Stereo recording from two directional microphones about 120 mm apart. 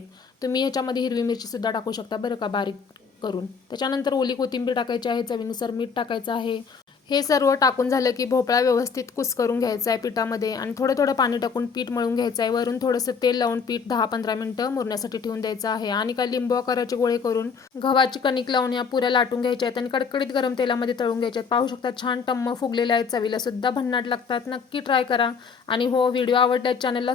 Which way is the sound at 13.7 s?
35° left (ahead or behind).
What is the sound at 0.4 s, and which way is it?
A woman's voice, 35° left (ahead or behind).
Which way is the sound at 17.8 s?
40° left (ahead or behind).